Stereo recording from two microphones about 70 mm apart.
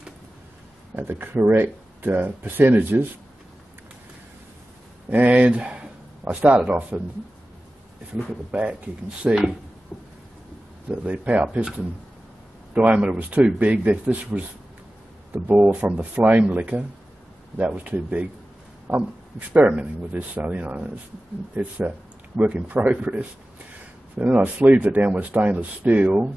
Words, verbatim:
at the correct uh, percentages. And I started off, and if you look at the back, you can see that the power piston diameter was too big. This was the bore from the flame liquor. That was too big. I'm experimenting with this, so you know, it's, it's a work in progress. So then I sleeved it down with stainless steel.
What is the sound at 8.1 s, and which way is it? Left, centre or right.
Speech, centre.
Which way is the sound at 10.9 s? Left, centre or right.
Centre.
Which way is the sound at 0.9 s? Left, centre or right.
Right.